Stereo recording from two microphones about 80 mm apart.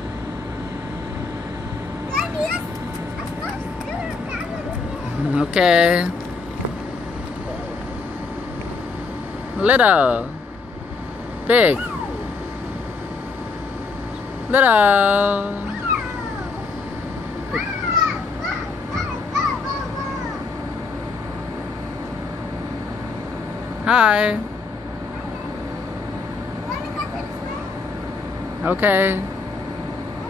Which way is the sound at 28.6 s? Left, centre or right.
Right.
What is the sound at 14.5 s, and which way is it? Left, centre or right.
Speech, right.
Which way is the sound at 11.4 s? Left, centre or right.
Centre.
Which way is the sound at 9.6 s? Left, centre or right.
Centre.